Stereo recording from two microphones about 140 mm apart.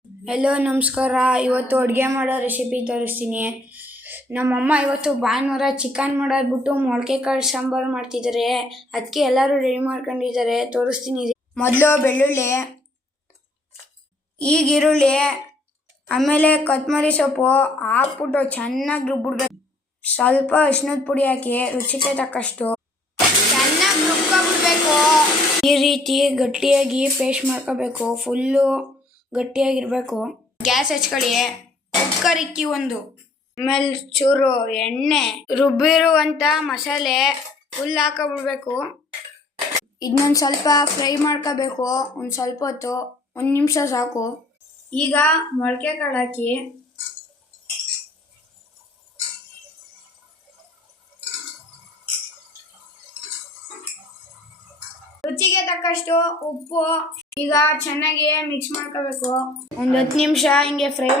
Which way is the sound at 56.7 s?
25° left (ahead or behind).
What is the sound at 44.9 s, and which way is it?
A woman's voice, 10° left (ahead or behind).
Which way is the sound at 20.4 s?
10° left (ahead or behind).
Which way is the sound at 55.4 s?
20° left (ahead or behind).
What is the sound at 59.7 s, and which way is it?
A woman's voice, 5° left (ahead or behind).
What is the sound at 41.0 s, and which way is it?
Speech, 25° left (ahead or behind).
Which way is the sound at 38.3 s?
Centre (ahead or behind).